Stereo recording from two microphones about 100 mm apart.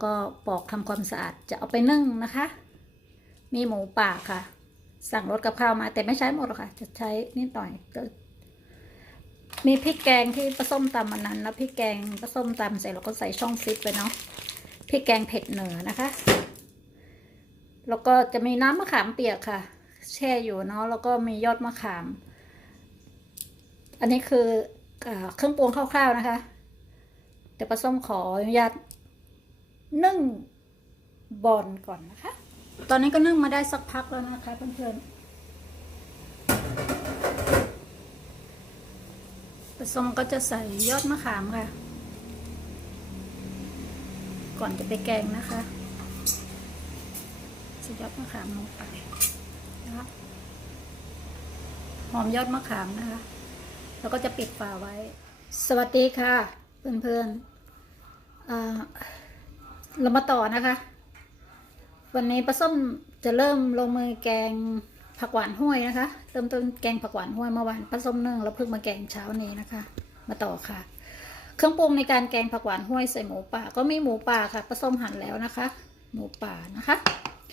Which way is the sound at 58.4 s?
40° left (ahead or behind).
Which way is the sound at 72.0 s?
50° left (ahead or behind).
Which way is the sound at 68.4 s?
20° left (ahead or behind).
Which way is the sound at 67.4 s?
35° left (ahead or behind).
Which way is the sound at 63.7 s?
45° left (ahead or behind).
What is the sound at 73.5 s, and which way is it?
A woman's voice, 25° left (ahead or behind).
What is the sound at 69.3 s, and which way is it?
Speech, 50° left (ahead or behind).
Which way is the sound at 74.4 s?
45° left (ahead or behind).